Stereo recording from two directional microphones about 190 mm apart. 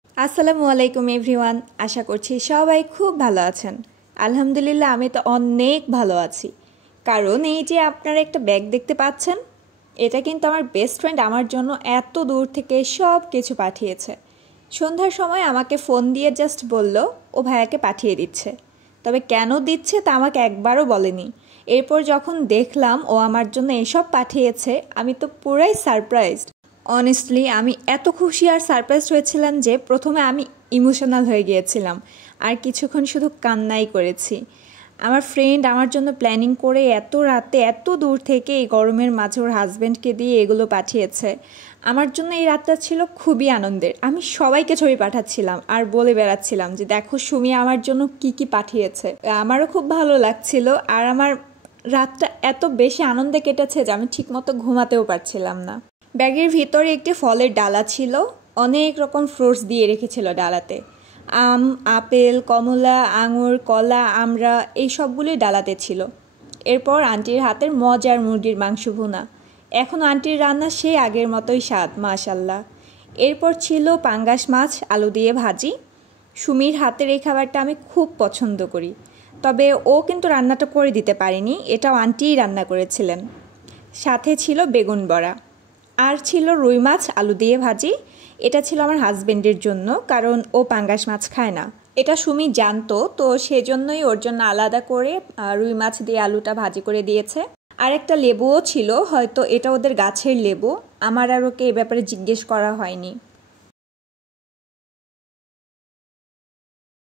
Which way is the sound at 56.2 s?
40° right (ahead or behind).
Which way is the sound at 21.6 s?
35° right (ahead or behind).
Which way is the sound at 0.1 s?
45° right (ahead or behind).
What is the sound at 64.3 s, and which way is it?
Speech, 35° right (ahead or behind).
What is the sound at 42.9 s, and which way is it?
A woman's voice, 40° right (ahead or behind).